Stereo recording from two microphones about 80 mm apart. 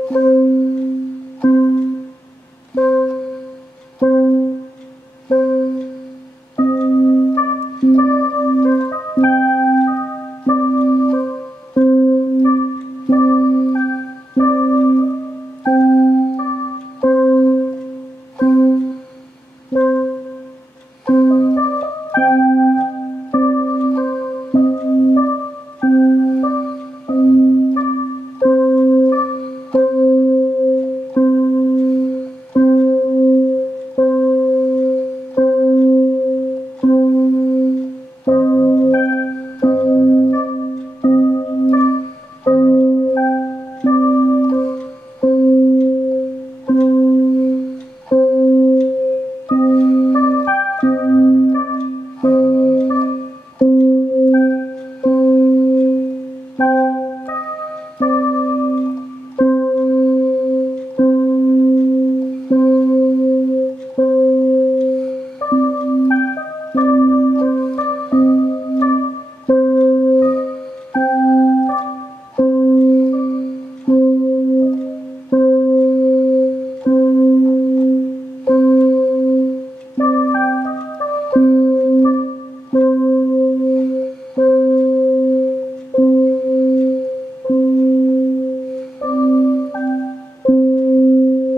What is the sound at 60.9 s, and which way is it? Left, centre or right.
Music, left.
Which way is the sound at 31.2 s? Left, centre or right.
Left.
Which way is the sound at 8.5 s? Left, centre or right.
Centre.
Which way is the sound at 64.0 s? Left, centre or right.
Left.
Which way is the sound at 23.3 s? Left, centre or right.
Left.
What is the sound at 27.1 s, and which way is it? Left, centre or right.
Music, centre.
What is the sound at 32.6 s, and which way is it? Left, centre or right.
Music, left.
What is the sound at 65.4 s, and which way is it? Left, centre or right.
Music, left.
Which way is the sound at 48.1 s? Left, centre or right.
Left.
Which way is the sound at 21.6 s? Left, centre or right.
Left.